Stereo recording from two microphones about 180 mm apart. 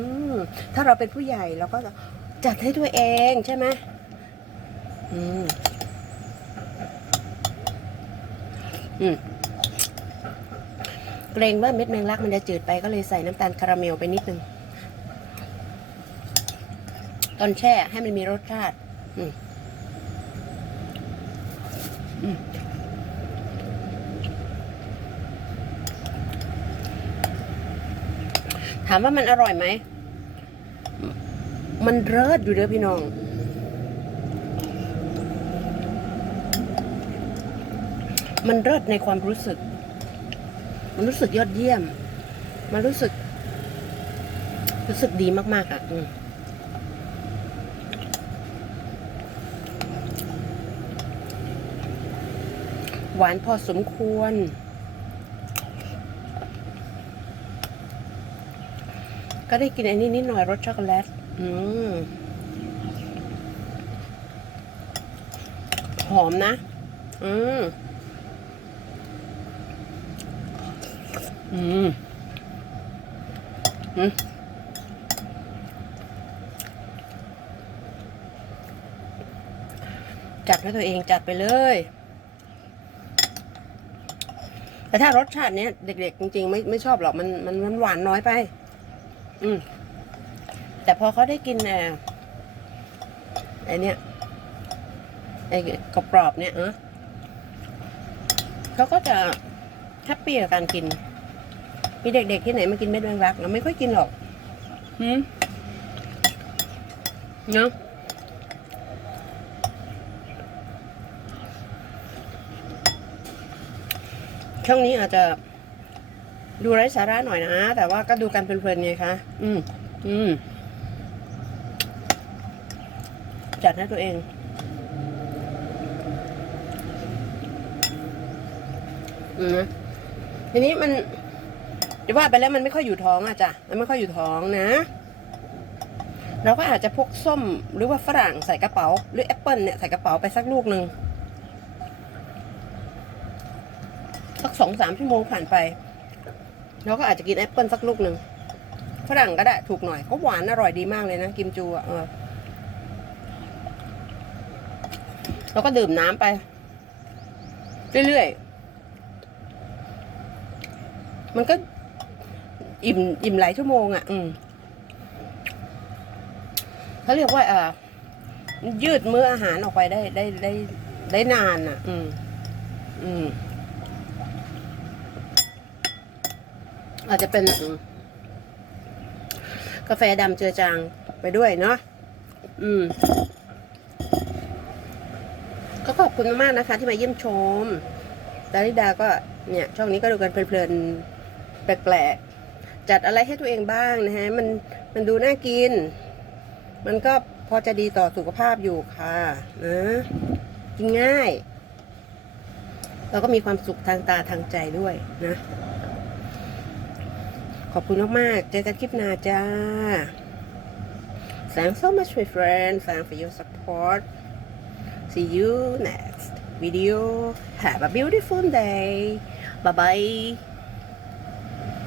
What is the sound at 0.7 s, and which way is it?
A woman's voice, 20° left (ahead or behind).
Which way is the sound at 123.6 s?
35° left (ahead or behind).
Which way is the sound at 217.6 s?
20° left (ahead or behind).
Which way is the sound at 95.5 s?
25° left (ahead or behind).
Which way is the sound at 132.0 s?
30° left (ahead or behind).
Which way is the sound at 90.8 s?
35° left (ahead or behind).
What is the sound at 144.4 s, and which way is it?
A woman's voice, 35° left (ahead or behind).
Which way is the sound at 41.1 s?
25° left (ahead or behind).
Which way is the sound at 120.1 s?
45° left (ahead or behind).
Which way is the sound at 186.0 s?
20° left (ahead or behind).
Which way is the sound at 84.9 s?
35° left (ahead or behind).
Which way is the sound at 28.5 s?
30° left (ahead or behind).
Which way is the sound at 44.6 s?
25° left (ahead or behind).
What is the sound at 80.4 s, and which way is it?
Speech, 30° left (ahead or behind).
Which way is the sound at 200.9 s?
25° left (ahead or behind).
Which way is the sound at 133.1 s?
30° left (ahead or behind).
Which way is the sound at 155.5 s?
30° left (ahead or behind).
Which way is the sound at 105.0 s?
50° left (ahead or behind).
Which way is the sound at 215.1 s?
20° left (ahead or behind).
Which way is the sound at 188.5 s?
20° left (ahead or behind).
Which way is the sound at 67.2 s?
35° left (ahead or behind).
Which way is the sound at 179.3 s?
25° left (ahead or behind).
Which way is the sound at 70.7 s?
45° left (ahead or behind).